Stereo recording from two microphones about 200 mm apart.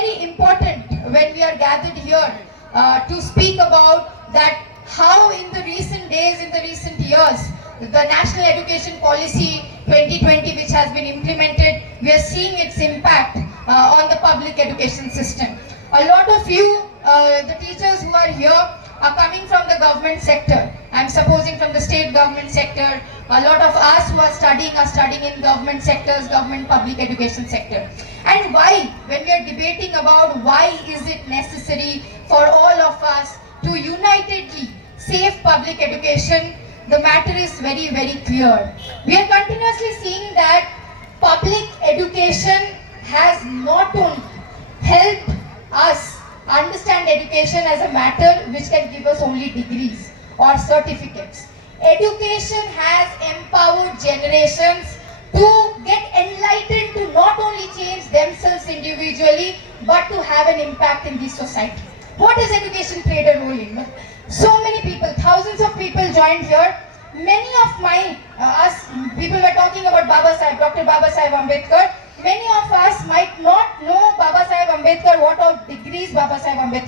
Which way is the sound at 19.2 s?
55° left (ahead or behind).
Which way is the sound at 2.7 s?
55° left (ahead or behind).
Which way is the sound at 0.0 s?
60° left (ahead or behind).